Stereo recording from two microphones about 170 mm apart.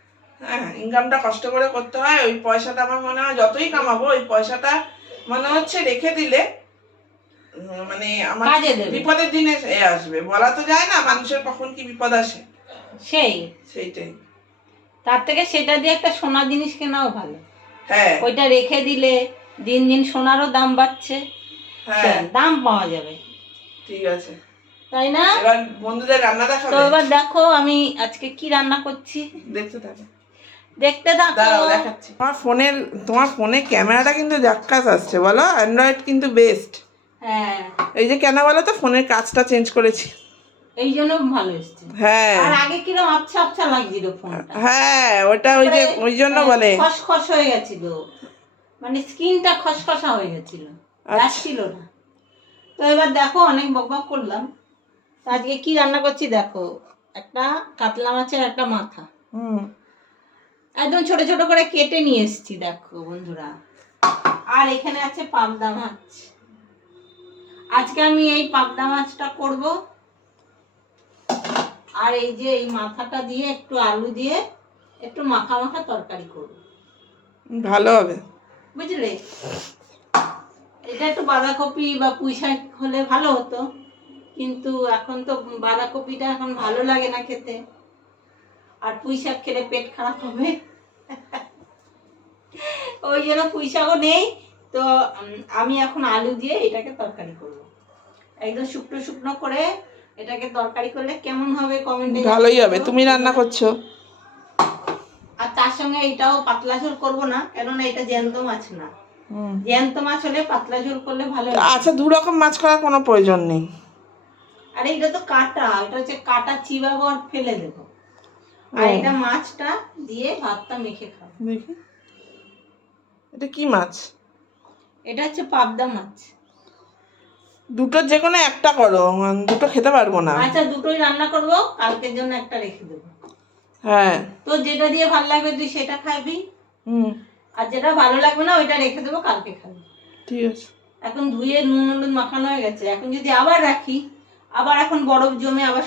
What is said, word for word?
হ্যাঁ, ইনকামটা কষ্ট করে করতে হয়। ওই পয়সাটা আমার মনে হয় যতই কামাবো ওই পয়সাটা মনে হচ্ছে রেখে দিলে মানে আমার বিপদের দিনে এ আসবে। বলা তো যায় না মানুষের কখন কি বিপদ আসে, সেই সেইটাই। তার থেকে সেটা দিয়ে একটা সোনা জিনিস কেনাও ভালো। হ্যাঁ, ওইটা রেখে দিলে দিন দিন সোনারও দাম বাড়ছে। হ্যাঁ, দাম পাওয়া যাবে। ঠিক আছে, তাই না? এবার বন্ধুদের রান্না দেখাবো। তো এবার দেখো আমি আজকে কি রান্না করছি, দেখতে থাকো দেখতে থাকো দাঁড়াও দেখাচ্ছি। তোমার ফোনের তোমার ফোনে ক্যামেরাটা কিন্তু জাক্কাস আসছে বলো, অ্যান্ড্রয়েড কিন্তু বেস্ট। হ্যাঁ, এই যে কেন বলো তো, ফোনের কাজটা চেঞ্জ করেছি এই জন্য ভালো এসেছে। হ্যাঁ, আর আগে কিরকম আচ্ছা আচ্ছা লাগছিল ফোনটা। হ্যাঁ, ওটা ওই যে ওই জন্য বলে খসখস হয়ে গেছিল, মানে স্ক্রিনটা খসখসা হয়ে গেছিল, আসছিল না। তো এবার দেখো অনেক বকবক করলাম, আজকে কি রান্না করছি দেখো। একটা কাতলা মাছের একটা মাথা হুম একদম ছোট ছোট করে কেটে নিয়ে এসেছি দেখো বন্ধুরা। আর এখানে আছে পাবদা মাছ। আজকে আমি এই পাবদা মাছটা করব। আর এই যে এই মাথাটা দিয়ে একটু আলু দিয়ে একটু মাখা মাখা তরকারি করব, ভালো হবে বুঝলে। এটা একটু বাঁধাকপি বা পুঁই শাক হলে ভালো হতো, কিন্তু এখন তো বাঁধাকপিটা এখন ভালো লাগে না খেতে, আর পুঁই শাক খেলে পেট খারাপ হবে। ওই জন্য পুঁই শাকও নেই। তো আমি এখন আলু দিয়ে এটাকে তরকারি করব, একদম শুকনো শুকনো করে এটাকে তরকারি করলে কেমন হবে কমেন্টে। ভালোই হবে, তুমি রান্না করছো। আর তার সঙ্গে এটাও পাতলা ঝোল করব না, কারণ এটা জ্যান্ত মাছ না। জ্যান্ত মাছ হলে পাতলা ঝোল করলে ভালো লাগে। আচ্ছা, দু রকম মাছ করার কোনো প্রয়োজন নেই। আরে এটা তো কাটা, এটা হচ্ছে কাটা চিবাবো আর ফেলে দেবো। আর এটা মাছটা দিয়ে ভাতটা মেখে খাবো। দেখি এটা কি মাছ? এটা হচ্ছে পাবদা মাছ। দুটোর যে কোনো একটা করো, দুটো খেতে পারবো না। আচ্ছা, দুটোই রান্না করবো, কালকের জন্য একটা রেখে দেবো। হ্যাঁ, তো যেটা দিয়ে ভালো লাগবে তুই সেটা খাবি, হুম আর যেটা ভালো লাগবে না ওইটা রেখে দেবো, কালকে খাবি। ঠিক আছে। এখন ধুয়ে নুন হলুদ মাখানো হয়ে গেছে, এখন যদি আবার রাখি আবার এখন বরফ জমে আবার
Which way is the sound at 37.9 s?
15° left (ahead or behind).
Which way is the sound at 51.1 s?
5° left (ahead or behind).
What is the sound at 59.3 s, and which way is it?
Speech, 5° left (ahead or behind).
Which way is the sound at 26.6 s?
10° right (ahead or behind).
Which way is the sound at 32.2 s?
10° left (ahead or behind).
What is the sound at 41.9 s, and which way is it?
Speech, 15° left (ahead or behind).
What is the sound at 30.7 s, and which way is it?
Speech, 10° right (ahead or behind).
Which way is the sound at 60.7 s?
50° right (ahead or behind).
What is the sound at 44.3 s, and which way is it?
Speech, 15° left (ahead or behind).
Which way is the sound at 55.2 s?
25° right (ahead or behind).